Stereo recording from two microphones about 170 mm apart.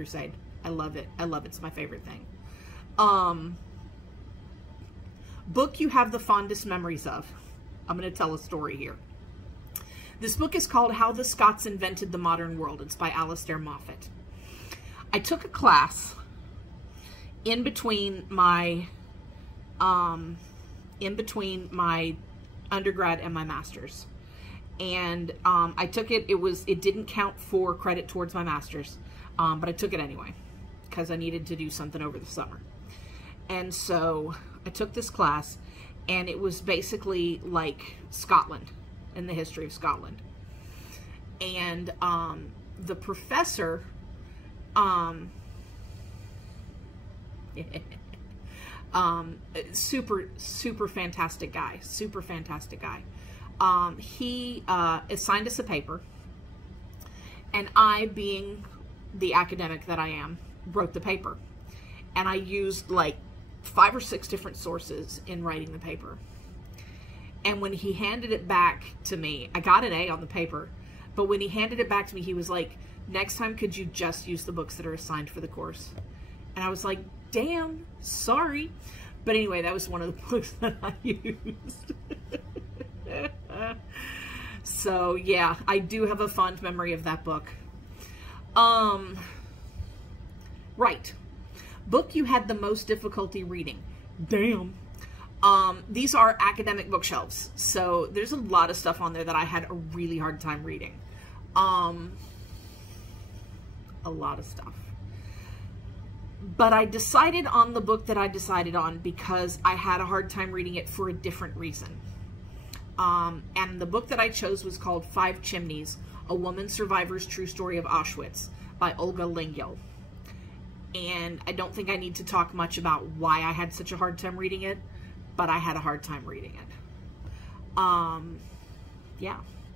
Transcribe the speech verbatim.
Crusade. I love it. I love it. It's my favorite thing. Um, book you have the fondest memories of. I'm going to tell a story here. This book is called How the Scots Invented the Modern World. It's by Alistair Moffat. I took a class in between my, um, in between my undergrad and my master's. And um, I took it, it was, it didn't count for credit towards my master's, um, but I took it anyway because I needed to do something over the summer. And so I took this class, and it was basically like Scotland and the history of Scotland. And um, the professor, um, um, super, super fantastic guy, super fantastic guy. Um, he uh, assigned us a paper, and I, being the academic that I am, wrote the paper. And I used like five or six different sources in writing the paper. And when he handed it back to me, I got an A on the paper, but when he handed it back to me, he was like, next time, could you just use the books that are assigned for the course? And I was like, damn, sorry. But anyway, that was one of the books that I used. So yeah, I do have a fond memory of that book. Um, right. Book you had the most difficulty reading. Damn. Um, these are academic bookshelves. So there's a lot of stuff on there that I had a really hard time reading. Um, a lot of stuff. But I decided on the book that I decided on because I had a hard time reading it for a different reason. Um, and the book that I chose was called Five Chimneys, A Woman Survivor's True Story of Auschwitz by Olga Lengyel. And I don't think I need to talk much about why I had such a hard time reading it, but I had a hard time reading it. Um, yeah.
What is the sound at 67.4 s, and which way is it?
A woman's voice, 5° left (ahead or behind).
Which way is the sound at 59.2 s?
5° left (ahead or behind).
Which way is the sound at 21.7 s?
5° left (ahead or behind).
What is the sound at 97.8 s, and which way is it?
A man's voice, 5° left (ahead or behind).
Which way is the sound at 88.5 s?
5° left (ahead or behind).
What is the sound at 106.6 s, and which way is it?
A woman's voice, 5° left (ahead or behind).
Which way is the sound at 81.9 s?
5° left (ahead or behind).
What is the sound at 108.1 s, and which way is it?
A woman's voice, 5° left (ahead or behind).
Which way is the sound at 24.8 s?
5° left (ahead or behind).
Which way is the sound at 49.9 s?
5° left (ahead or behind).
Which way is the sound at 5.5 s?
5° left (ahead or behind).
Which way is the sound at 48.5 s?
5° left (ahead or behind).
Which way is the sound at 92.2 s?
5° left (ahead or behind).